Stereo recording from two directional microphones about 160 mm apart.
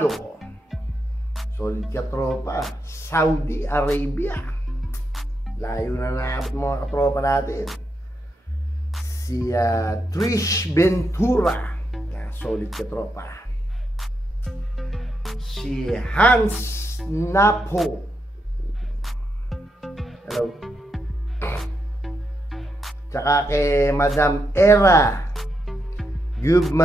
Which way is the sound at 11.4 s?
5° left (ahead or behind).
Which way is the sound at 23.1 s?
20° left (ahead or behind).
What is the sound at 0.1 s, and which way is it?
Music, centre (ahead or behind).